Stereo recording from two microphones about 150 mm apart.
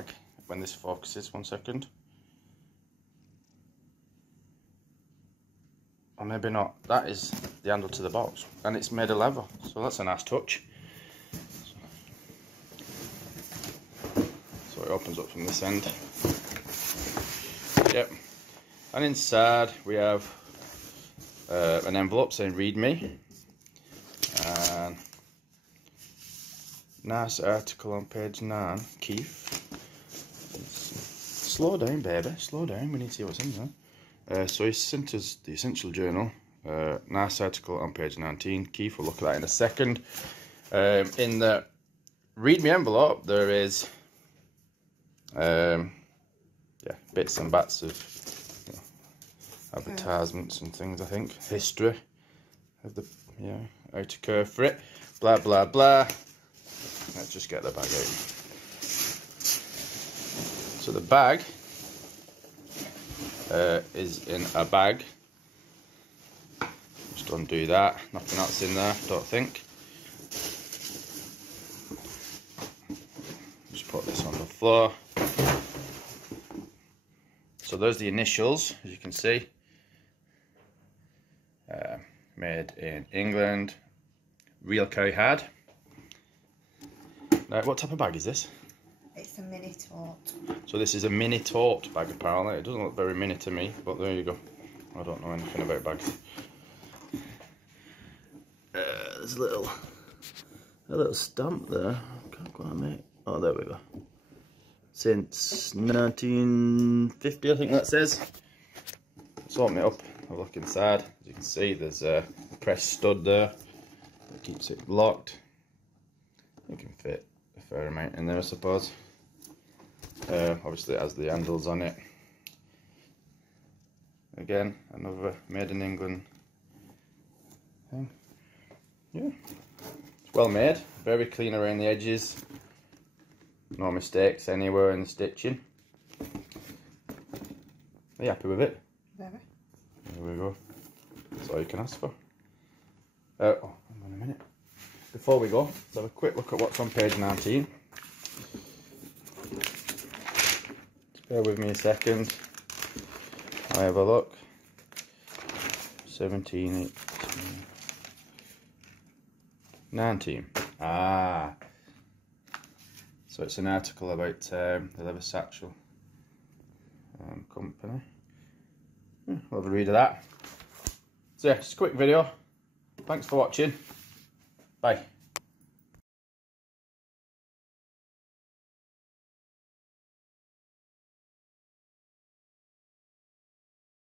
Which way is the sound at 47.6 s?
15° right (ahead or behind).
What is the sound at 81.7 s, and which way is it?
Speech, centre (ahead or behind).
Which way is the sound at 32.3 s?
5° left (ahead or behind).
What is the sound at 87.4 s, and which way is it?
Speech, 5° left (ahead or behind).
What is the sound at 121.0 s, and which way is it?
Speech, 15° right (ahead or behind).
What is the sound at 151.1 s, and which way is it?
Speech, 10° left (ahead or behind).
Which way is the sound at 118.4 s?
35° left (ahead or behind).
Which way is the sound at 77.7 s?
5° left (ahead or behind).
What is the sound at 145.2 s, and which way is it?
Speech, 20° left (ahead or behind).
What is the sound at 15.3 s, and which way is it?
Speech, centre (ahead or behind).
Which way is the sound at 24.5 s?
15° right (ahead or behind).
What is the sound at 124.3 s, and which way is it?
Speech, 5° left (ahead or behind).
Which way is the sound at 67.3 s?
Centre (ahead or behind).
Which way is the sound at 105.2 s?
20° right (ahead or behind).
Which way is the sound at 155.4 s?
45° left (ahead or behind).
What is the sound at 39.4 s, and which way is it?
Speech, 20° left (ahead or behind).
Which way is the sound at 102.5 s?
5° right (ahead or behind).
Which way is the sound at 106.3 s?
10° right (ahead or behind).